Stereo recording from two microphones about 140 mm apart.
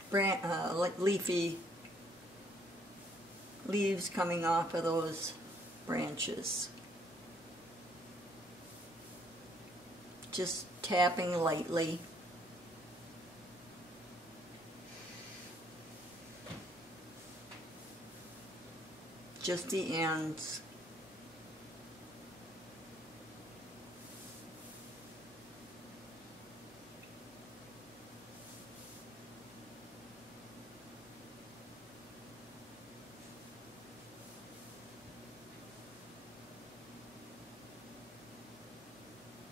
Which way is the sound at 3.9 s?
15° right (ahead or behind).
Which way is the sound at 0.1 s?
20° right (ahead or behind).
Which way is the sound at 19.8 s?
20° right (ahead or behind).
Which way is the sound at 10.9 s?
25° right (ahead or behind).